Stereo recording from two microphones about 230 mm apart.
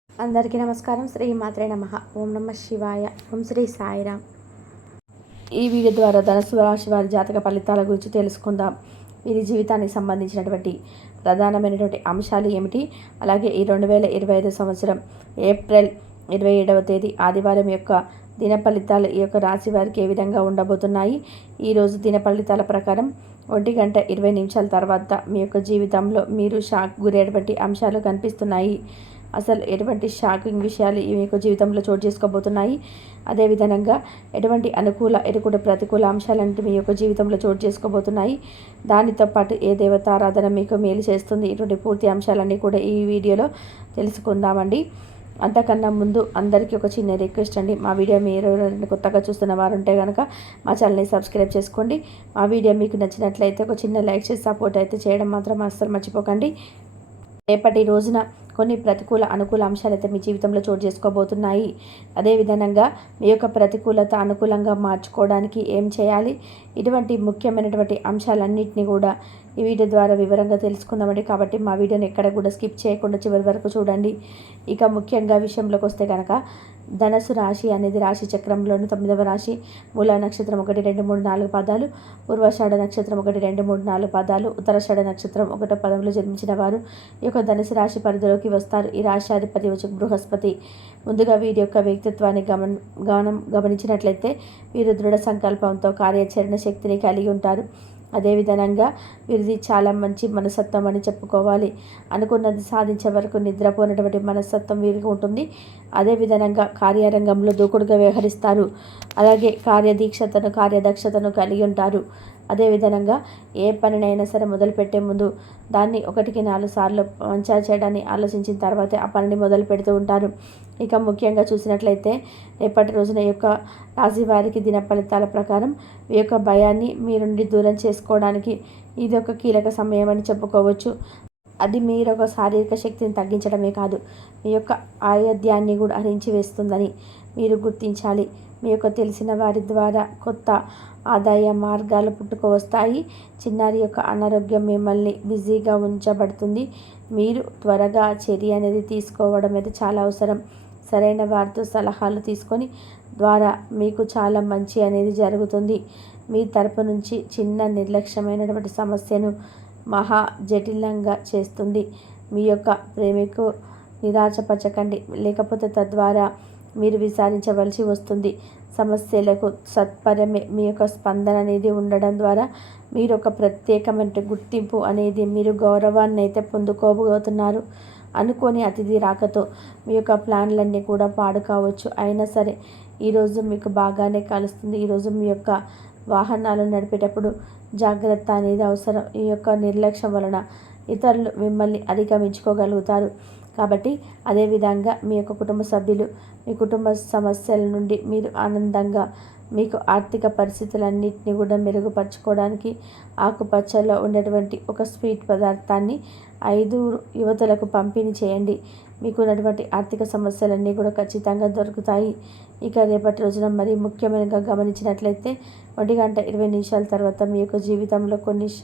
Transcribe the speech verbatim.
అందరికీ నమస్కారం. శ్రీ మాత్రే నమః. ఓం నమః శివాయ. ఓం శ్రీ సాయిరామ్. ఈ వీడియో ద్వారా ధనుసు రాశి వారి జాతక ఫలితాల గురించి తెలుసుకుందాం. వీరి జీవితానికి సంబంధించినటువంటి ప్రధానమైనటువంటి అంశాలు ఏమిటి, అలాగే ఈ రెండు వేల ఇరవై ఐదు సంవత్సరం ఏప్రిల్ ఇరవై ఏడవ తేదీ ఆదివారం యొక్క దిన ఫలితాలు ఈ యొక్క రాశి వారికి ఏ విధంగా ఉండబోతున్నాయి. ఈరోజు దిన ఫలితాల ప్రకారం ఒంటి గంట ఇరవై నిమిషాల తర్వాత మీ యొక్క జీవితంలో మీరు షాక్ గురేటువంటి అంశాలు కనిపిస్తున్నాయి. అసలు ఎటువంటి షాకింగ్ విషయాలు ఈ యొక్క జీవితంలో చోటు చేసుకోబోతున్నాయి, అదేవిధంగా ఎటువంటి అనుకూల ఎటువంటి ప్రతికూల అంశాలంటే మీ యొక్క జీవితంలో చోటు చేసుకోబోతున్నాయి, దానితో పాటు ఏ దేవతారాధన మీకు మేలు చేస్తుంది, ఇటువంటి పూర్తి అంశాలన్నీ కూడా ఈ వీడియోలో తెలుసుకుందామండి. అంతకన్నా ముందు అందరికీ ఒక చిన్న రిక్వెస్ట్ అండి. మా వీడియో మీరు కొత్తగా చూస్తున్న వారు ఉంటే కనుక మా ఛానల్ని సబ్స్క్రైబ్ చేసుకోండి. మా వీడియో మీకు నచ్చినట్లయితే ఒక చిన్న లైక్ చేసి సపోర్ట్ అయితే చేయడం మాత్రం అస్సలు మర్చిపోకండి. రేపటి రోజున కొన్ని ప్రతికూల అనుకూల అంశాలు అయితే మీ జీవితంలో చోటు చేసుకోబోతున్నాయి. అదేవిధంగా మీ యొక్క ప్రతికూలత అనుకూలంగా మార్చుకోవడానికి ఏం చేయాలి, ఇటువంటి ముఖ్యమైనటువంటి అంశాలన్నింటినీ కూడా ఈ వీడియో ద్వారా వివరంగా తెలుసుకుందామండి. కాబట్టి మా వీడియోని ఎక్కడ కూడా స్కిప్ చేయకుండా చివరి వరకు చూడండి. ఇక ముఖ్యంగా విషయంలోకి వస్తే కనుక ధనుసు రాశి అనేది రాశి చక్రంలోని తొమ్మిదవ రాశి. మూల నక్షత్రం ఒకటి రెండు మూడు నాలుగు పాదాలు, పూర్వాషాఢ నక్షత్రం ఒకటి రెండు మూడు నాలుగు పాదాలు, ఉత్తరాషాఢ నక్షత్రం ఒకటో పదంలో జన్మించిన వారు ఈ యొక్క ధనుసు రాశి పరిధిలోకి వస్తారు. ఈ రాశాధిపతి వచ్చి బృహస్పతి. ముందుగా వీరి యొక్క వ్యక్తిత్వాన్ని గమన గమనం గమనించినట్లయితే వీరు దృఢ సంకల్పంతో కార్యాచరణ శక్తిని కలిగి ఉంటారు. అదేవిధంగా వీరిది చాలా మంచి మనస్తత్వం అని చెప్పుకోవాలి. అనుకున్నది సాధించే వరకు నిద్రపోయినటువంటి మనస్తత్వం వీరికి ఉంటుంది. అదేవిధంగా కార్యరంగంలో దూకుడుగా వ్యవహరిస్తారు. అలాగే కార్యదీక్షతను కార్యదక్షతను కలిగి ఉంటారు. అదేవిధంగా ఏ పనినైనా సరే మొదలుపెట్టే ముందు దాన్ని ఒకటికి నాలుగు సార్లు మంచిగా చేయడాన్ని ఆలోచించిన తర్వాతే ఆ పనిని మొదలు పెడుతూ ఉంటారు. ఇక ముఖ్యంగా చూసినట్లయితే రేపటి రోజున యొక్క రాశి వారికి దిన ఫలితాల ప్రకారం ఈ యొక్క భయాన్ని మీ నుండి దూరం చేసుకోవడానికి ఇది ఒక కీలక సమయం అని చెప్పుకోవచ్చు. అది మీరు ఒక శారీరక శక్తిని తగ్గించడమే కాదు, మీ యొక్క ఆయుధ్యాన్ని కూడా హరించి వేస్తుందని మీరు గుర్తించాలి. మీ యొక్క తెలిసిన వారి ద్వారా కొత్త ఆదాయ మార్గాలు పుట్టుకువస్తాయి. చిన్నారి యొక్క అనారోగ్యం మిమ్మల్ని బిజీగా ఉంచబడుతుంది. మీరు త్వరగా చర్య అనేది తీసుకోవడం అనేది చాలా అవసరం. సరైన వారితో సలహాలు తీసుకొని ద్వారా మీకు చాలా మంచి అనేది జరుగుతుంది. మీ తరపు నుంచి చిన్న నిర్లక్ష్యమైనటువంటి సమస్యను మహా జటిలంగా చేస్తుంది. మీ యొక్క ప్రేమకు నిరాశపరచకండి, లేకపోతే తద్వారా మీరు విచారించవలసి వస్తుంది. సమస్యలకు సత్పరమే మీ యొక్క స్పందన అనేది ఉండడం ద్వారా మీరు ఒక ప్రత్యేకమైన గుర్తింపు అనేది మీరు గౌరవాన్ని అయితే పొందుకోబోతున్నారు. అనుకోని అతిథి రాకతో మీ యొక్క ప్లాన్లన్నీ కూడా పాడు కావచ్చు. అయినా సరే ఈరోజు మీకు బాగానే కలుస్తుంది. ఈరోజు మీ యొక్క వాహనాలు నడిపేటప్పుడు జాగ్రత్త అనేది అవసరం. ఈ యొక్క నిర్లక్ష్యం వలన ఇతరులు మిమ్మల్ని అధిగమించుకోగలుగుతారు. కాబట్టి అదేవిధంగా మీ యొక్క కుటుంబ సభ్యులు మీ కుటుంబ సమస్యల నుండి మీరు ఆనందంగా మీకు ఆర్థిక పరిస్థితులన్నింటినీ కూడా మెరుగుపరచుకోవడానికి ఆకుపచ్చలో ఉండేటువంటి ఒక స్వీట్ పదార్థాన్ని ఐదు యువతలకు పంపిణీ చేయండి. మీకు ఉన్నటువంటి ఆర్థిక సమస్యలన్నీ కూడా ఖచ్చితంగా దొరుకుతాయి. ఇక రేపటి రోజున మరీ ముఖ్యమైనగా గమనించినట్లయితే ఒంటి గంట ఇరవై నిమిషాల తర్వాత మీ యొక్క జీవితంలో కొన్ని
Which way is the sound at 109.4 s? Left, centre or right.
Right.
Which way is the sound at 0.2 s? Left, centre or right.
Centre.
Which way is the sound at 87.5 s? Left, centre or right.
Right.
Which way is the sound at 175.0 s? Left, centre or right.
Right.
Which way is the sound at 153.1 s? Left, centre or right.
Right.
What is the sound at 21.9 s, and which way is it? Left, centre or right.
A woman's voice, right.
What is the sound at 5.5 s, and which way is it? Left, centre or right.
Speech, right.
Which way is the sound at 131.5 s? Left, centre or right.
Right.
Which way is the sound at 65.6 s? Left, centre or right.
Right.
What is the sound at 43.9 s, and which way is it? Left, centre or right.
A woman's voice, right.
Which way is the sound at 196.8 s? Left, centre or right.
Right.